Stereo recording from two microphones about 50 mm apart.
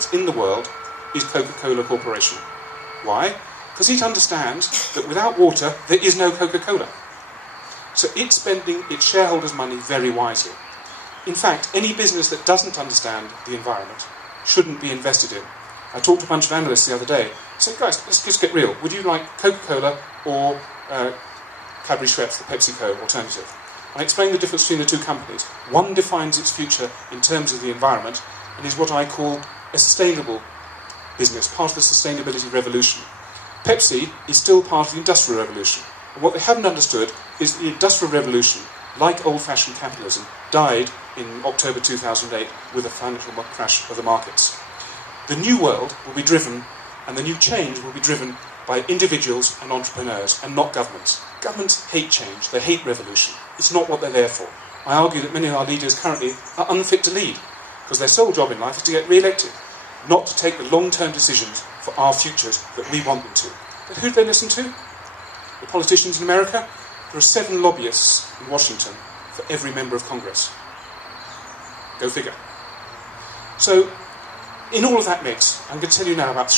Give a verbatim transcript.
in the world is Coca-Cola Corporation. Why? Because it understands that without water, there is no Coca-Cola. So it's spending its shareholders' money very wisely. In fact, any business that doesn't understand the environment shouldn't be invested in. I talked to a bunch of analysts the other day. I said, guys, let's just get real. Would you like Coca-Cola or uh, Cadbury Schweppes, the PepsiCo alternative? I explained the difference between the two companies. One defines its future in terms of the environment and is what I call a sustainable business, part of the sustainability revolution. Pepsi is still part of the industrial revolution. And what they haven't understood is that the industrial revolution, like old-fashioned capitalism, died in October two thousand eight with a financial crash of the markets. The new world will be driven, and the new change will be driven by individuals and entrepreneurs, and not governments. Governments hate change, they hate revolution. It's not what they're there for. I argue that many of our leaders currently are unfit to lead, because their sole job in life is to get re-elected, not to take the long-term decisions for our futures that we want them to. But who do they listen to? The politicians in America? There are seven lobbyists in Washington for every member of Congress. Go figure. So, in all of that mix, I'm going to tell you now about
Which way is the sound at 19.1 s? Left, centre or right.
Right.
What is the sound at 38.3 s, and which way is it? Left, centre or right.
Speech, right.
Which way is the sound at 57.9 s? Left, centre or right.
Right.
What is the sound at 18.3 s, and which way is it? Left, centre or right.
Speech, right.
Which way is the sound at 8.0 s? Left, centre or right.
Right.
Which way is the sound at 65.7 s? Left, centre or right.
Right.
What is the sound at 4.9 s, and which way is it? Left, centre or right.
Speech, right.